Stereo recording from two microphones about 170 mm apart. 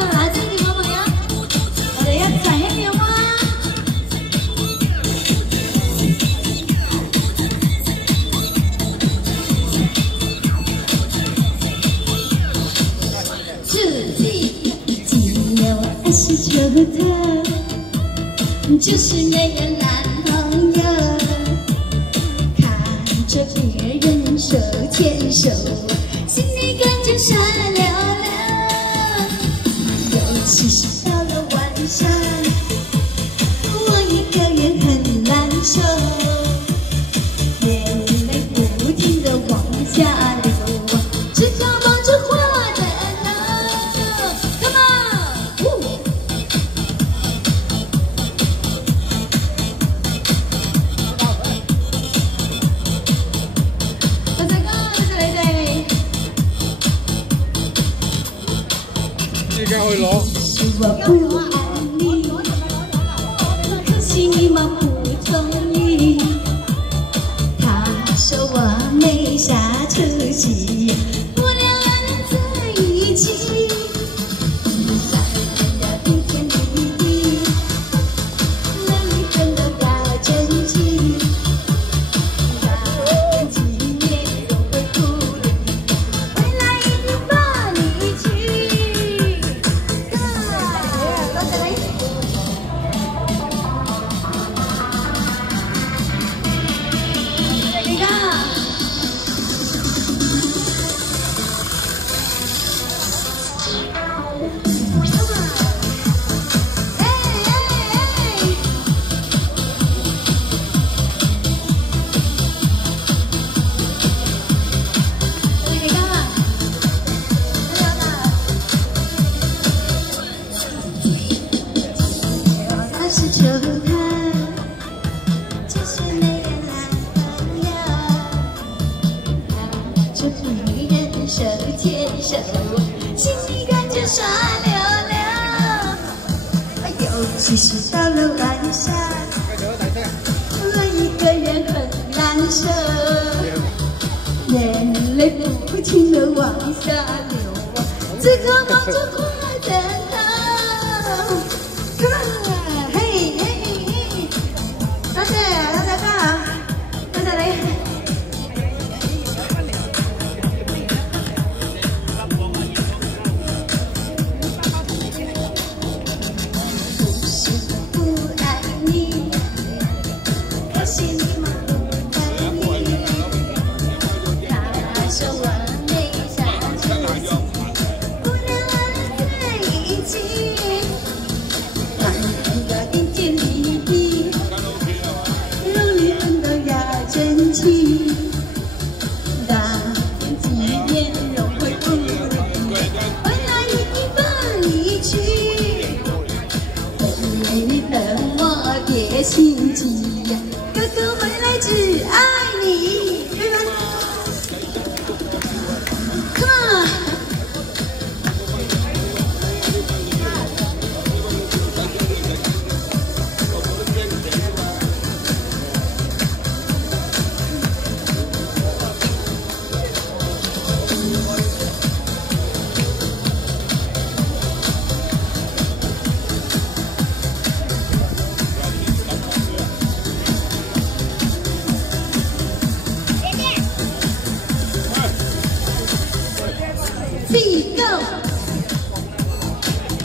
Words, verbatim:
就是没有男朋友，看着别人手牵手，心里感觉傻溜溜。尤其是到了晚上，我一个人很难受，眼泪不停地往下流，只想望着花的头。Come on！ 是我不爱你，可惜你妈不同意。他说我没啥出息，不两人在一起。在人家冰天雪地，每一分都要珍惜。让纪念都会哭的，未来一定抱你去。 求他，就是没有男朋友，看着别人手牵手，心里感觉傻溜溜。尤其是到了晚上，我一个人很难受，眼泪不停地往下流，此刻望着花灯头。 心急呀，哥哥回来只爱你，对吧 ？Come on！ Go!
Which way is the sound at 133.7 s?
25° left (ahead or behind).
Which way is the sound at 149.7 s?
25° left (ahead or behind).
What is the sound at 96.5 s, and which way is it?
Music, 25° left (ahead or behind).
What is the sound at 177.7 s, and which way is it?
Music, 20° left (ahead or behind).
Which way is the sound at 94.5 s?
25° left (ahead or behind).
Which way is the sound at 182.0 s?
25° left (ahead or behind).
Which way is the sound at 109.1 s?
30° left (ahead or behind).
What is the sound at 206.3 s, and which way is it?
Music, 20° left (ahead or behind).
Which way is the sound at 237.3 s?
20° left (ahead or behind).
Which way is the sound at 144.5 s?
25° left (ahead or behind).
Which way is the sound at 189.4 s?
20° left (ahead or behind).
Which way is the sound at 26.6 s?
30° left (ahead or behind).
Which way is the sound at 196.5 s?
20° left (ahead or behind).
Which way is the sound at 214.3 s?
20° left (ahead or behind).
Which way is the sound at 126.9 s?
20° left (ahead or behind).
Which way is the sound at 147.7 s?
20° left (ahead or behind).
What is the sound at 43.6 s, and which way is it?
Music, 30° left (ahead or behind).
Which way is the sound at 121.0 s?
25° left (ahead or behind).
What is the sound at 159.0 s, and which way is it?
Music, 15° left (ahead or behind).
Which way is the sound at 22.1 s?
35° left (ahead or behind).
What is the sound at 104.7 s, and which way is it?
Music, 20° left (ahead or behind).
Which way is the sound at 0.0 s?
30° left (ahead or behind).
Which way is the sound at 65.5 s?
30° left (ahead or behind).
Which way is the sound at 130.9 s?
25° left (ahead or behind).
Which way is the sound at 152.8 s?
25° left (ahead or behind).